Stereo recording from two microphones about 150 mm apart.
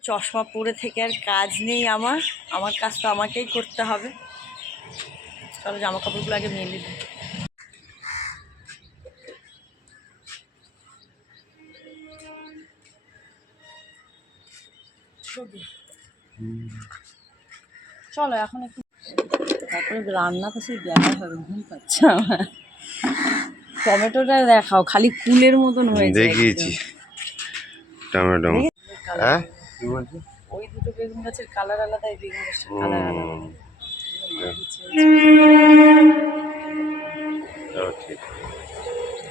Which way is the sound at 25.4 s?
90° right.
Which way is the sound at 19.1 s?
10° right (ahead or behind).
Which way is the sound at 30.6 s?
10° left (ahead or behind).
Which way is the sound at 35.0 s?
60° right (ahead or behind).